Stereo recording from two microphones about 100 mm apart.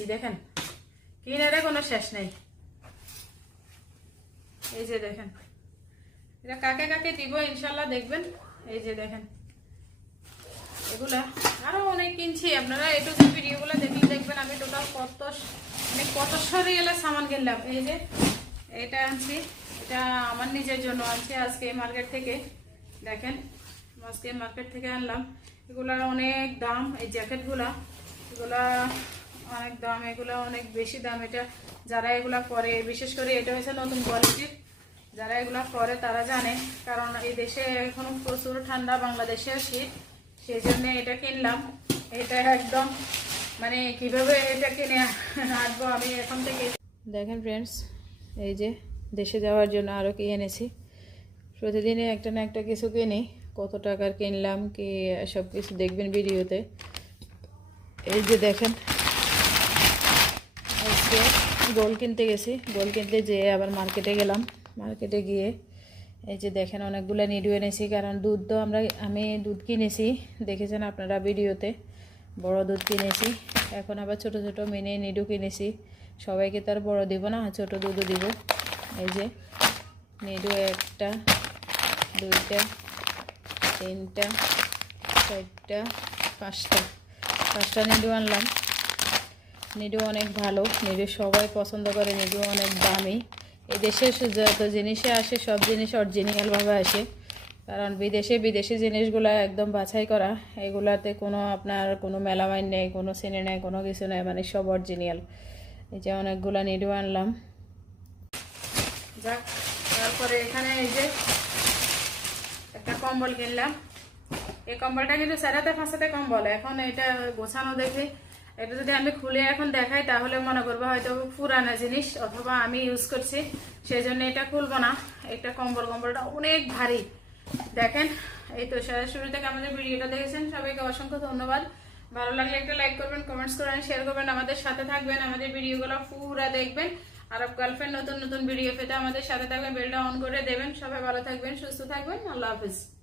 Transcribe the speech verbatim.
দেখেন কিনারে কোনো শেষ নেই। এই যে দেখেন এটা কাকে কাকে দিব ইনশাল্লাহ দেখবেন। এই যে দেখেন এগুলা আরো অনেক কিনছি, আপনারা একটু ভিডিওগুলো দেখি দেখবেন আমি টোটাল কত মানে কত সরিয়েলে সামান কিনলাম। এই যে এটা আনছি, এটা আমার নিজের জন্য আনছি আজকে মার্কেট থেকে। দেখেন আজকে মার্কেট থেকে আনলাম, এগুলার অনেক দাম। এই জ্যাকেটগুলা এগুলা অনেক দাম, এগুলা অনেক বেশি দাম। এটা যারা এগুলা করে, বিশেষ করে এটা হচ্ছে নতুন কোয়ালিটির, যারা এগুলা করে তারা জানে, কারণ এই দেশে এখন প্রচুর ঠান্ডা, বাংলাদেশের শীত, সেই জন্য এটা কিনলাম। এটা একদম মানে কিভাবে এটা কিনে আসবো আমি এখন থেকে। দেখেন ফ্রেন্ডস এই যে দেশে যাওয়ার জন্য আরও কি এনেছি, প্রতিদিনই একটা না একটা কিছু কিনি, কত টাকার কিনলাম কি সব কিছু দেখবেন ভিডিওতে। এই যে দেখেন আজকে গোল কিনতে গেছি, গোল কিনতে যেয়ে আবার মার্কেটে গেলাম, মার্কেটে গিয়ে এই যে দেখেন অনেকগুলো নিডু এনেছি, কারণ দুধ তো আমরা আমি দুধ কিনেছি দেখেছেন আপনারা ভিডিওতে, বড় দুধ কিনেছি। এখন আবার ছোট ছোট মিনি নিডু কিনেছি, সবাইকে তো আর বড় দিব না, ছোট দুধও দিব। এই যে নিডু একটা, দুইটা, তিনটা, চারটা, পাঁচটা, পাঁচটা নিডু আনলাম। নিডু অনেক ভালো, নিডু সবাই পছন্দ করে, নিডু অনেক দামি। এই দেশের যত জিনিসে আসে সব জিনিস অরিজিনালভাবে আসে, কারণ বিদেশে বিদেশি জিনিসগুলো একদম বাছাই করা, এগুলাতে কোনো আপনার কোনো মেলামাইন নেই, কোনো চেনে নেই, কোনো কিছু নেই, মানে সব অরিজিনাল। এই যে অনেকগুলো নিডু আনলাম। যাক তারপরে এখানে এই যে একটা কম্বল কিনলাম, এই কম্বলটা কিন্তু চারাতে ফাঁসাতে কম্বল, এখন এটা গোছানো দেখে এটা যদি আমি খুলে এখন দেখাই তাহলে মনে করবো হয়তো পুরানা জিনিস অথবা আমি ইউজ করছি, সেই জন্য এটা খুলবো না। একটা কম্বল, কম্বলটা অনেক ভারী। দেখেন এই তো শুরু থেকে আমাদের ভিডিওটা দেখেছেন, সবাইকে অসংখ্য ধন্যবাদ। ভালো লাগলে একটা লাইক করবেন, কমেন্টস করবেন, শেয়ার করবেন, আমাদের সাথে থাকবেন, আমাদের ভিডিওগুলো পুরো দেখবেন। আরব গার্লফ্রেন্ড নতুন নতুন ভিডিও পেতে আমাদের সাথে থাকবেন, বেলটা অন করে দেবেন। সবাই ভালো থাকবেন, সুস্থ থাকবেন, আল্লাহ হাফিজ।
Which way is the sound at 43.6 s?
20° left (ahead or behind).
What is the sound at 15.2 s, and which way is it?
A woman's voice, 15° left (ahead or behind).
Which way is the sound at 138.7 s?
10° right (ahead or behind).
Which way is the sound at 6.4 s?
5° right (ahead or behind).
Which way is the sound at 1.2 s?
20° left (ahead or behind).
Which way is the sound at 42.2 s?
20° left (ahead or behind).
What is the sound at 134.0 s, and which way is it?
A woman's voice, 5° left (ahead or behind).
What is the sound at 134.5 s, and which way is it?
Speech, 15° right (ahead or behind).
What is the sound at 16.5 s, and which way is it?
Speech, centre (ahead or behind).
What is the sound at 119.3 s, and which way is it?
A woman's voice, 15° left (ahead or behind).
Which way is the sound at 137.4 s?
15° left (ahead or behind).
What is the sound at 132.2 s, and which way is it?
A woman's voice, 15° left (ahead or behind).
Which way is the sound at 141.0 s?
30° left (ahead or behind).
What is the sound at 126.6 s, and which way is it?
A woman's voice, 5° left (ahead or behind).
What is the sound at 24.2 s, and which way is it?
A woman's voice, 15° left (ahead or behind).